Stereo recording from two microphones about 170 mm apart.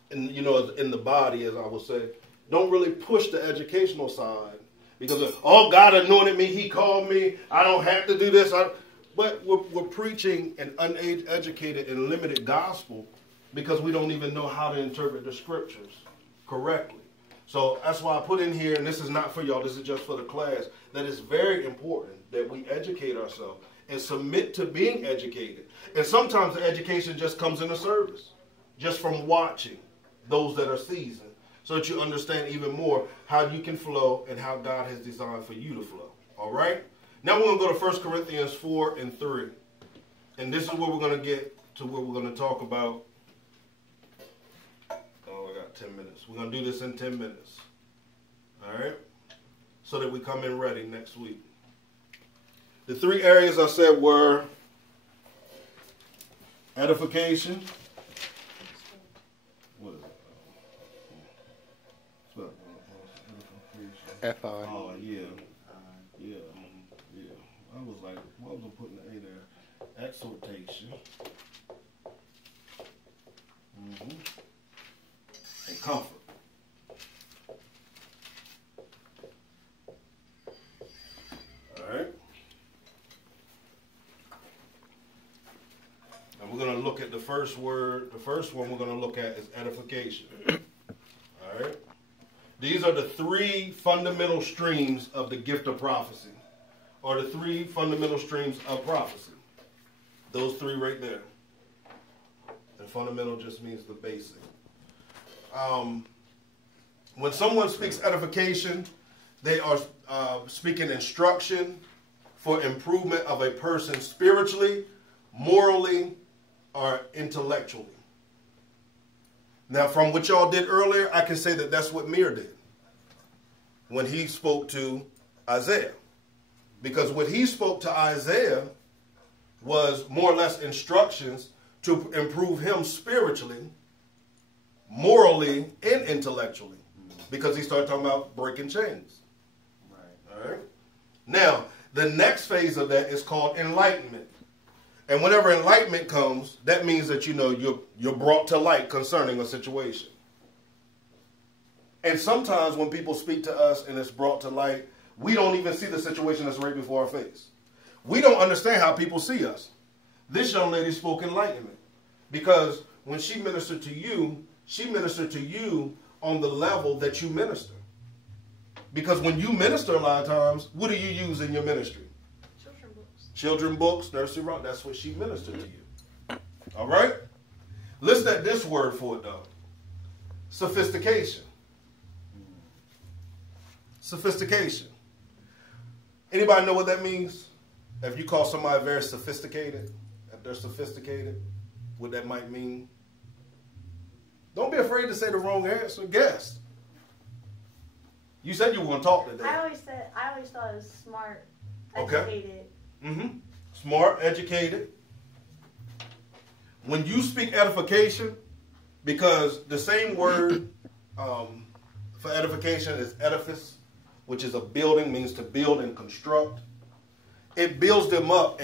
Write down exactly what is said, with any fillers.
in, you know, in the body, as I would say, don't really push the educational side. Because, oh, God anointed me, he called me, I don't have to do this. I, but we're, we're preaching an uneducated and limited gospel because we don't even know how to interpret the scriptures correctly. So that's why I put in here, and this is not for y'all, this is just for the class, that it's very important that we educate ourselves and submit to being educated. And sometimes the education just comes in a service, just from watching those that are seasoned, so that you understand even more how you can flow and how God has designed for you to flow. All right? Now we're going to go to First Corinthians four and three. And this is where we're going to get to where we're going to talk about. Oh, I got ten minutes. We're going to do this in ten minutes. All right? So that we come in ready next week. The three areas I said were edification. What is it? F I. Oh, yeah. Yeah. Yeah. I was like, why was I putting the A there? Exhortation. Mm-hmm. And comfort. All right. And we're going to look at the first word. The first one we're going to look at is edification. All right. These are the three fundamental streams of the gift of prophecy, or the three fundamental streams of prophecy. Those three right there. And fundamental just means the basic. Um, when someone speaks edification, they are uh, speaking instruction for improvement of a person spiritually, morally, or intellectually. Now, from what y'all did earlier, I can say that that's what Mir did when he spoke to Isaiah. Because what he spoke to Isaiah was more or less instructions to improve him spiritually, morally, and intellectually. Because he started talking about breaking chains. Right. All right. Now, the next phase of that is called enlightenment. And whenever enlightenment comes, that means that, you know, you're, you're brought to light concerning a situation. And sometimes when people speak to us and it's brought to light, we don't even see the situation that's right before our face. We don't understand how people see us. This young lady spoke enlightenment. Because when she ministered to you, she ministered to you on the level that you minister. Because when you minister a lot of times, what do you use in your ministry? Children books, nursery rock, that's what she ministered to you. All right? Listen at this word for it, though. Sophistication. Sophistication. Anybody know what that means? If you call somebody very sophisticated, if they're sophisticated, what that might mean? Don't be afraid to say the wrong answer. Guess. You said you were going to talk today. I always said, I always thought it was smart, educated. Okay. Mm-hmm. Smart, educated. When you speak edification, because the same word um, for edification is edifice, which is a building, means to build and construct. It builds them up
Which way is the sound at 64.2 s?
5° right (ahead or behind).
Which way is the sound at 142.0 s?
20° right (ahead or behind).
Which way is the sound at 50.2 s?
15° right (ahead or behind).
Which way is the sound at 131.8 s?
20° right (ahead or behind).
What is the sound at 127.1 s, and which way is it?
Speech, 20° right (ahead or behind).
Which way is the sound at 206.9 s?
15° right (ahead or behind).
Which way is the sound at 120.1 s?
20° right (ahead or behind).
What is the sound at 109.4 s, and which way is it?
Speech, 20° right (ahead or behind).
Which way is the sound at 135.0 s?
15° right (ahead or behind).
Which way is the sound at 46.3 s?
15° right (ahead or behind).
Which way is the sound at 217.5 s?
20° right (ahead or behind).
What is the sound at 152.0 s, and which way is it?
Speech, 15° right (ahead or behind).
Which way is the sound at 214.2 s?
15° right (ahead or behind).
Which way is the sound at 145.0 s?
20° right (ahead or behind).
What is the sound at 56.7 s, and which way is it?
Speech, 10° right (ahead or behind).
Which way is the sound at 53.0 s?
20° right (ahead or behind).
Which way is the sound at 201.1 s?
10° left (ahead or behind).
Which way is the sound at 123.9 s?
20° right (ahead or behind).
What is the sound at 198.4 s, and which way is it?
Speech, 15° right (ahead or behind).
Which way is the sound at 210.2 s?
Centre (ahead or behind).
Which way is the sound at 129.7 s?
15° right (ahead or behind).